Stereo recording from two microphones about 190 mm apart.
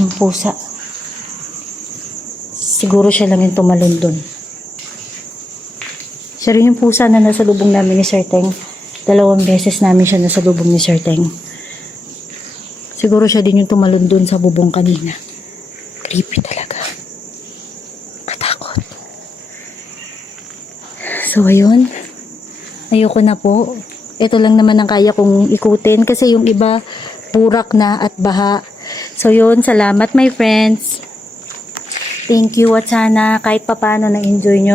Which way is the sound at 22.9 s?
30° left (ahead or behind).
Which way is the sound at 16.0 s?
35° left (ahead or behind).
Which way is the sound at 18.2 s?
30° left (ahead or behind).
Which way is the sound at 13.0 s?
15° left (ahead or behind).